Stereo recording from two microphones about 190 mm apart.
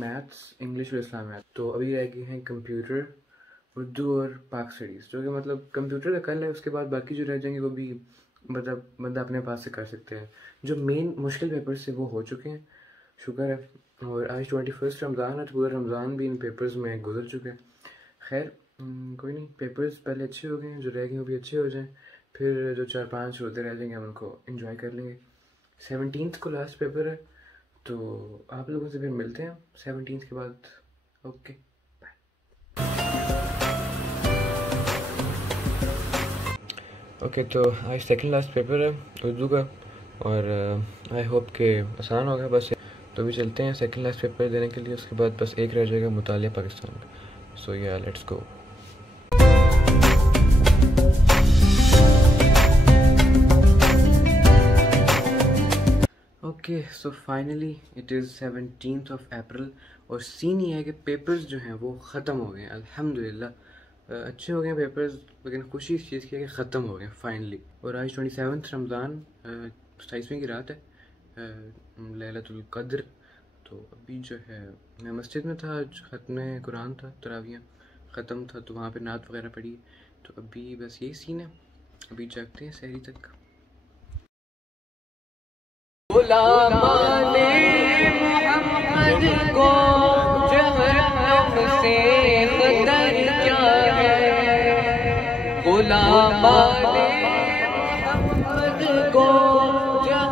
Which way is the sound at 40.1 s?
35° right (ahead or behind).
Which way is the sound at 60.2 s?
Centre (ahead or behind).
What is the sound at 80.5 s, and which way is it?
Speech, centre (ahead or behind).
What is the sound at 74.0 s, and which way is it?
Speech, centre (ahead or behind).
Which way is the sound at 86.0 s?
5° right (ahead or behind).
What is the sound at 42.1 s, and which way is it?
Speech, 25° right (ahead or behind).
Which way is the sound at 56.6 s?
5° right (ahead or behind).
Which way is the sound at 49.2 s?
Centre (ahead or behind).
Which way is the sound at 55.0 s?
Centre (ahead or behind).